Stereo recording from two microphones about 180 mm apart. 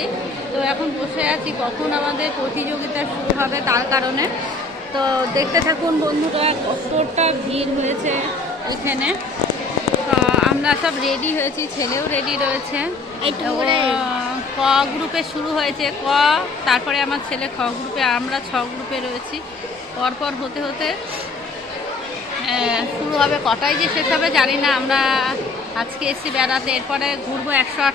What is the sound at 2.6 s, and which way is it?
Speech, 10° right (ahead or behind).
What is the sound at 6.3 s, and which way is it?
A woman's voice, 35° right (ahead or behind).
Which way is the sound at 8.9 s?
5° right (ahead or behind).